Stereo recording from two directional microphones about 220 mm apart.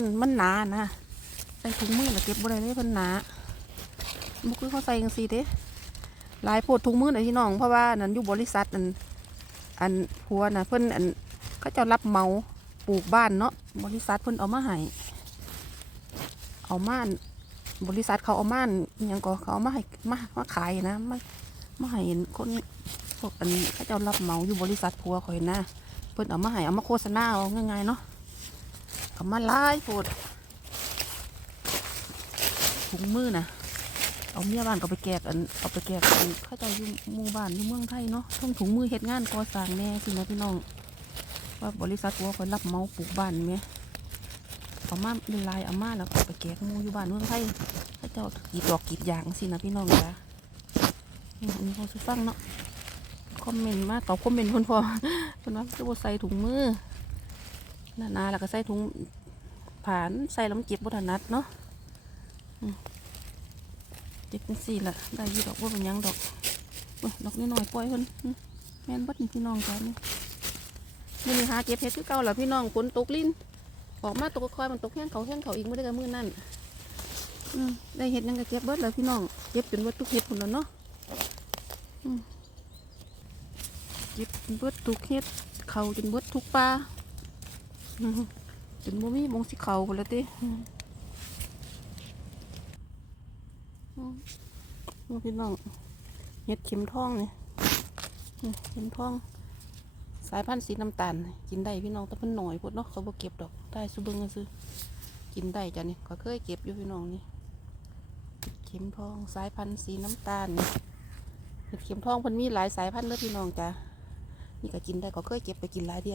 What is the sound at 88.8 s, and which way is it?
Speech, centre (ahead or behind).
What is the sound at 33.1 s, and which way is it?
Speech, 5° left (ahead or behind).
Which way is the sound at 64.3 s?
Centre (ahead or behind).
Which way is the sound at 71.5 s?
5° left (ahead or behind).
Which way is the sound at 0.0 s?
Centre (ahead or behind).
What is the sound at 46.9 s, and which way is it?
Speech, 5° left (ahead or behind).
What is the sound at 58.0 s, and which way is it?
Speech, 5° left (ahead or behind).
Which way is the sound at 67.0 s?
10° left (ahead or behind).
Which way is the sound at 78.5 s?
15° right (ahead or behind).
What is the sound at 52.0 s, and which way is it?
Speech, 10° left (ahead or behind).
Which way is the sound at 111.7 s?
5° left (ahead or behind).